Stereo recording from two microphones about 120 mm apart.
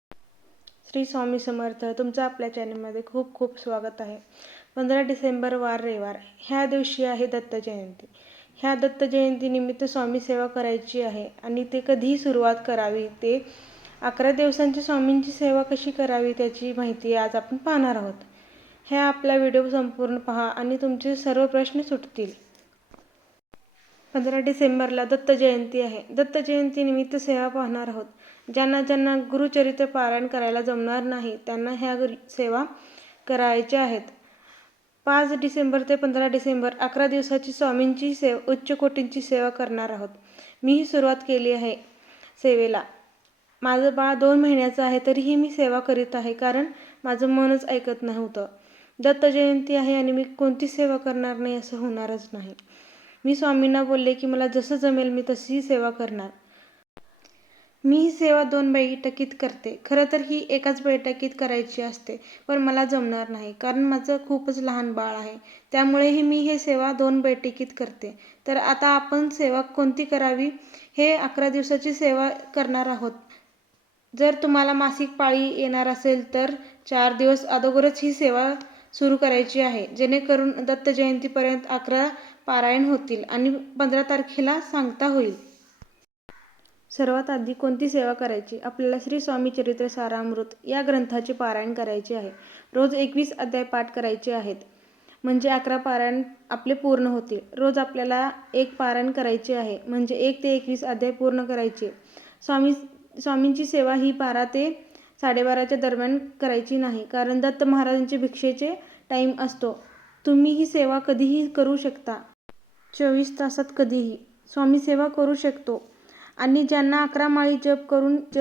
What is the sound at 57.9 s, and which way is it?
A woman's voice, 25° right (ahead or behind).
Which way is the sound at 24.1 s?
20° right (ahead or behind).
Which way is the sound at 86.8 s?
20° right (ahead or behind).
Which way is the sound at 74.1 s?
30° right (ahead or behind).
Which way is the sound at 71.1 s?
30° right (ahead or behind).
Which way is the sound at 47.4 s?
20° right (ahead or behind).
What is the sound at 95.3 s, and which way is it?
A woman's voice, 15° right (ahead or behind).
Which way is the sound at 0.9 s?
15° right (ahead or behind).